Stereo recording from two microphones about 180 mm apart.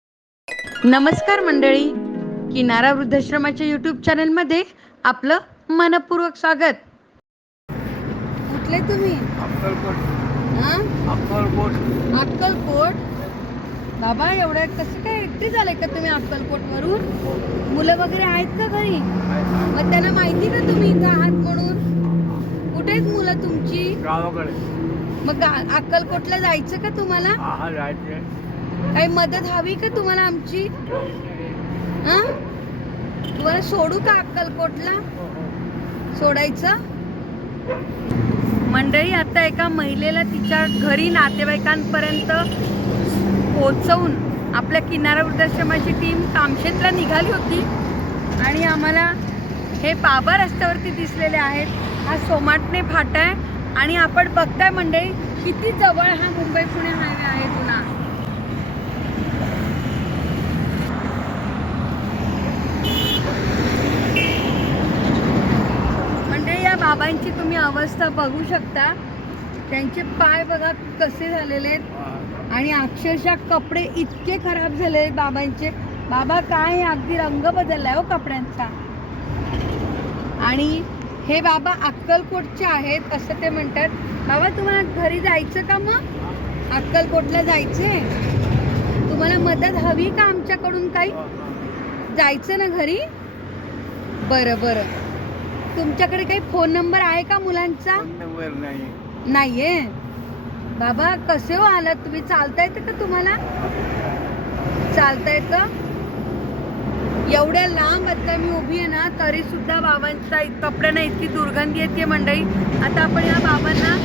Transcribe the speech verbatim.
नमस्कार मंडळी, किनारा वृद्धाश्रमाच्या यूट्यूब चॅनलमध्ये आपलं मनपूर्वक स्वागत. कुठले तुम्ही? अक्कलकोट. हां, अक्कलकोट. अक्कलकोट. बाबा, एवढ्या कसं काय एकटे झाले का तुम्ही अक्कलकोटवरून? मुलं वगैरे आहेत का घरी? मग त्यांना माहिती का तुम्ही इथं आहात म्हणून? कुठे आहेत मुलं तुमची? गावाकडे. मग अक्कलकोटला जायचं का तुम्हाला? हा, जायचं. काही मदत हवी का तुम्हाला आमची? हां, तुम्हाला सोडू का अक्कलकोटला? सोडायचं? मंडळी, आता एका महिलेला तिच्या घरी नातेवाईकांपर्यंत पोहोचवून आपल्या किनारा वृद्धाश्रमाची टीम कामशेतला निघाली होती आणि आम्हाला हे बाबा रस्त्यावरती दिसलेले आहेत. हा सोमाटणे फाटा आहे आणि आपण बघताय मंडळी किती जवळ हा मुंबई पुणे हायवे आहे. पुन्हा बाबांची तुम्ही अवस्था बघू शकता. त्यांचे पाय बघा कसे झालेले आहेत आणि अक्षरशः कपडे इतके खराब झाले आहेत बाबांचे. बाबा काय, अगदी रंग बदललाय हो कपड्यांचा. आणि हे बाबा अक्कलकोटचे आहेत असं ते म्हणतात. बाबा, तुम्हाला घरी जायचं का? मग अक्कलकोटला जायचंय? तुम्हाला मदत हवी का आमच्याकडून? काही जायचं ना घरी? बरं बरं. तुमच्याकडे काही फोन नंबर आहे का मुलांचा? नंबर नाही. नाहीये. बाबा, कसे हो आलात तुम्ही? चालता येतं का तुम्हाला? चालता येतं? एवढ्या लांब आता मी उभी आहे ना, तरी सुद्धा बाबांच्या कपड्यांना इतकी दुर्गंधी येते मंडळी. आता आपण या बाबांना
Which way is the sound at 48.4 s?
20° right (ahead or behind).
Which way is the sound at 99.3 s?
55° left (ahead or behind).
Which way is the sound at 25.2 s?
50° left (ahead or behind).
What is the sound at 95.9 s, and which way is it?
Speech, 50° left (ahead or behind).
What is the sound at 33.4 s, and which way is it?
Speech, 50° left (ahead or behind).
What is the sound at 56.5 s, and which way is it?
Speech, 65° right (ahead or behind).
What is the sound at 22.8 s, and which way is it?
Speech, 55° left (ahead or behind).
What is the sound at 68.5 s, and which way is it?
Speech, 40° left (ahead or behind).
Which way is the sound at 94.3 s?
55° left (ahead or behind).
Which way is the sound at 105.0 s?
55° left (ahead or behind).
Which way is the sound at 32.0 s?
50° left (ahead or behind).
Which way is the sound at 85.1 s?
50° left (ahead or behind).